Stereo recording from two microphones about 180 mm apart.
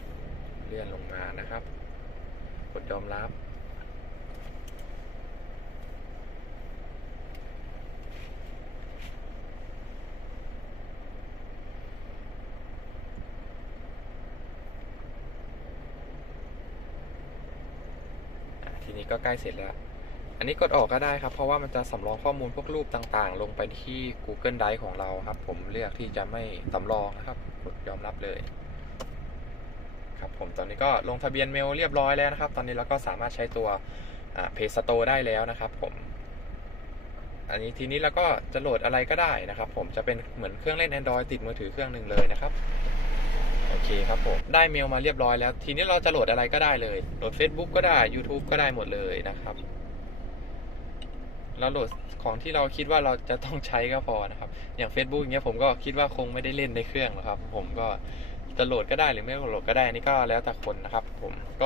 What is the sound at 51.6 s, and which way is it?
Speech, 40° left (ahead or behind).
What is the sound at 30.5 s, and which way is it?
Speech, 40° left (ahead or behind).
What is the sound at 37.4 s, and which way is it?
Speech, 40° left (ahead or behind).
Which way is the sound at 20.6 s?
40° left (ahead or behind).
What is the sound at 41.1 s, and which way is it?
Speech, 35° left (ahead or behind).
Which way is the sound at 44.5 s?
35° left (ahead or behind).